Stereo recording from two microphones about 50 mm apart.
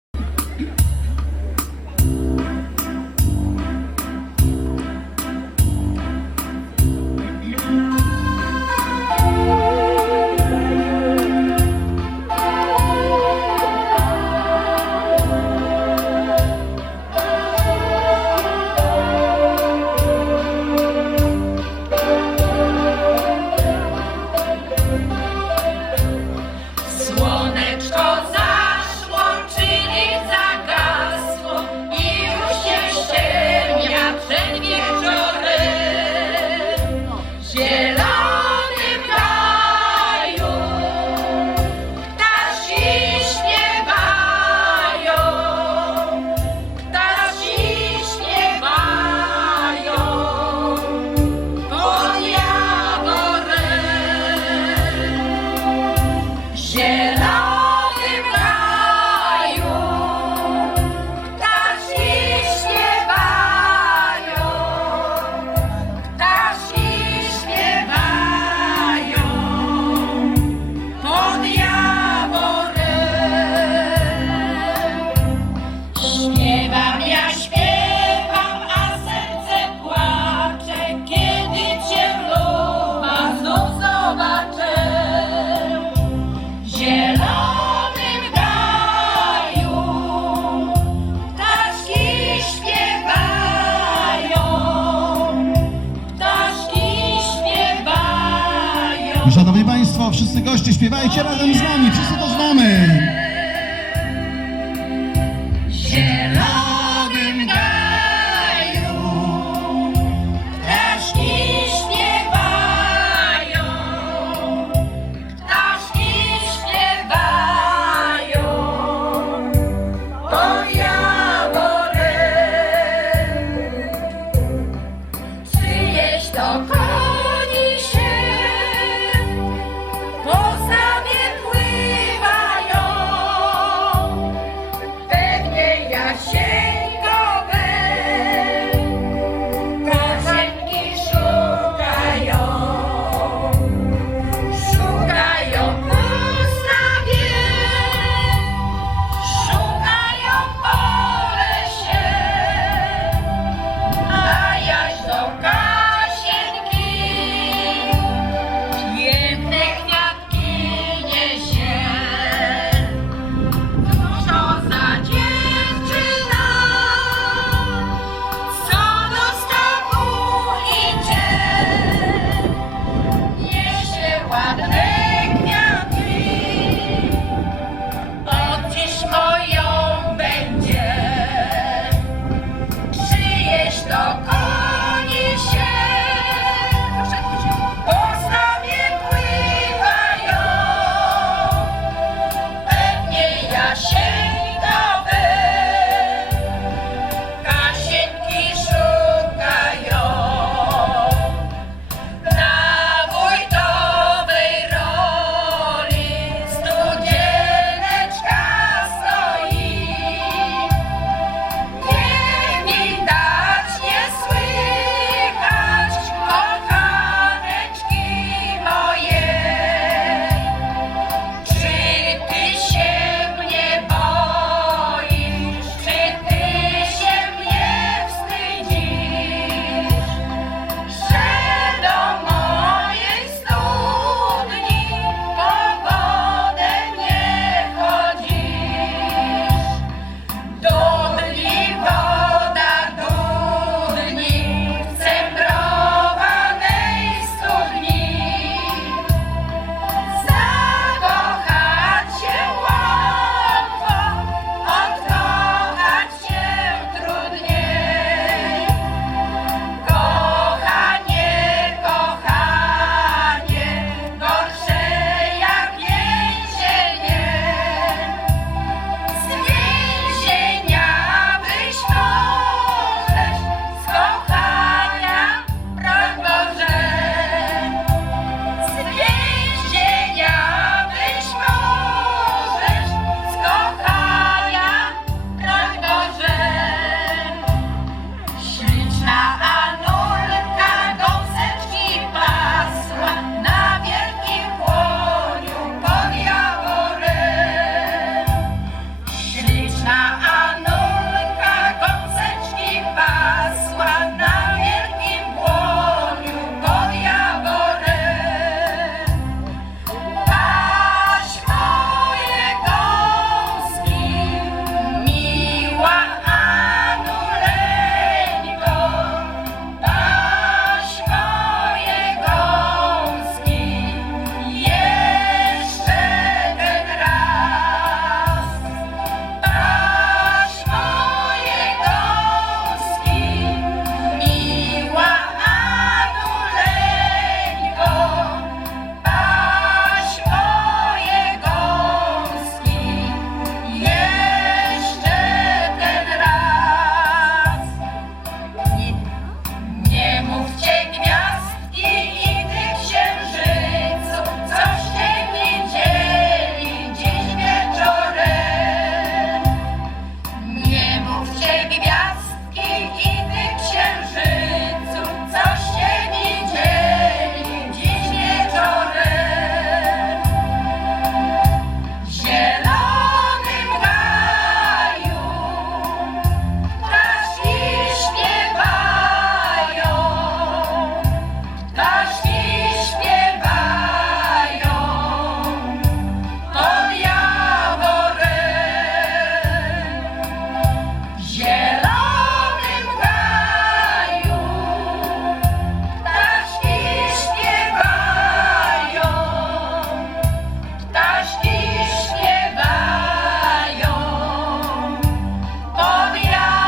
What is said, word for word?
Szanowni Państwo, wszyscy goście, śpiewajcie razem z nami, wszyscy to znamy. Zielonym gaju ptaszki śpiewają, ptaszki śpiewają pod jaworem. Czyjeś to koni się po Zawie pływają, pewnie jasieńkowe kosienki szukają, szukają po Zawie, szukają po lesie, a jaś do kasienki piękne kwiatki niesie. Co za dziewczyna, co do stawu idzie, niesie ładne kwiaty, bo dziś moją będzie. Czyjeś to koni się po Zawie pływają, pewnie jasieńkowe kasienki szukają. Na wójtowej roli studzieneczka stoi, nie widać, nie słychać kochanego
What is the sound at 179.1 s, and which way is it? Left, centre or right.
Music, centre.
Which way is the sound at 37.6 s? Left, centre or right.
Centre.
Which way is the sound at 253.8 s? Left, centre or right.
Left.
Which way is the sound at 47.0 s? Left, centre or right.
Right.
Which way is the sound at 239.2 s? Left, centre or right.
Right.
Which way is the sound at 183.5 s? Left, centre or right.
Left.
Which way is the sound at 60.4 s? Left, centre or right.
Left.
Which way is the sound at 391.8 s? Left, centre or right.
Centre.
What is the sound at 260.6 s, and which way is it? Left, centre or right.
Music, left.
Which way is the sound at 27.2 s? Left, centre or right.
Centre.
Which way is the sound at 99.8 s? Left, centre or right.
Left.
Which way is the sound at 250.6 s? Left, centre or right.
Right.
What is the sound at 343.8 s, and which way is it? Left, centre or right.
Music, left.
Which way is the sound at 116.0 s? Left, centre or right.
Left.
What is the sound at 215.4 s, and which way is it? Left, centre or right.
Music, centre.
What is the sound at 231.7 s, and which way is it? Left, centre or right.
Music, left.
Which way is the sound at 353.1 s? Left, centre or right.
Centre.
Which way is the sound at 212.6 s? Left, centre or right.
Left.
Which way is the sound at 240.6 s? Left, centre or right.
Left.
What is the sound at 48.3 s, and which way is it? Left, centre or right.
Music, centre.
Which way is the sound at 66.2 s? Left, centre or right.
Left.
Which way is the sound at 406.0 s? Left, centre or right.
Right.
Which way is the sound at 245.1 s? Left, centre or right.
Centre.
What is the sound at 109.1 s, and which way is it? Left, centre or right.
Music, left.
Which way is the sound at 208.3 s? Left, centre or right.
Left.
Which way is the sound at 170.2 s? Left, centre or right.
Left.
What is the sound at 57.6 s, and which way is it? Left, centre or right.
Music, right.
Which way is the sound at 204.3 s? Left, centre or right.
Left.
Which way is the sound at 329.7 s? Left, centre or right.
Centre.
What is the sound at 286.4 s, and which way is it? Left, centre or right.
Music, right.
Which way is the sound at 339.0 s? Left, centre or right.
Centre.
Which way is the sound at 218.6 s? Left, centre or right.
Left.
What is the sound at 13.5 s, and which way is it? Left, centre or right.
Music, right.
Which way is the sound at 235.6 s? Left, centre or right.
Right.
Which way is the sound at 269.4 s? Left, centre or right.
Centre.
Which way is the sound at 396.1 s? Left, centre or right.
Left.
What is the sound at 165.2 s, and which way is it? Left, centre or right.
Music, centre.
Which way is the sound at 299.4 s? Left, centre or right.
Left.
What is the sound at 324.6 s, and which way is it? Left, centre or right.
Music, centre.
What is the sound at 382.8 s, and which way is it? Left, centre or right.
Music, left.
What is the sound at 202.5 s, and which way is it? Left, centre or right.
Music, right.